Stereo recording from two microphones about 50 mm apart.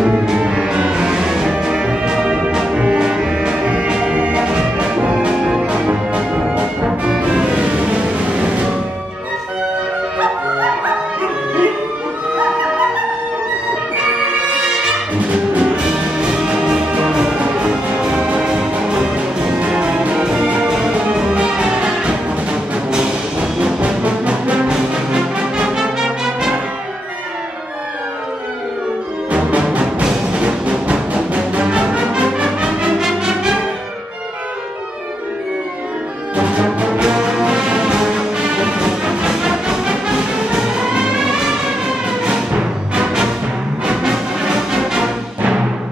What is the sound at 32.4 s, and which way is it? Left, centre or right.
Brass instrument, right.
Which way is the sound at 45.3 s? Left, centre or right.
Right.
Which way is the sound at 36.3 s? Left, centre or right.
Right.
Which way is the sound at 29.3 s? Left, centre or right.
Right.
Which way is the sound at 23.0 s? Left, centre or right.
Centre.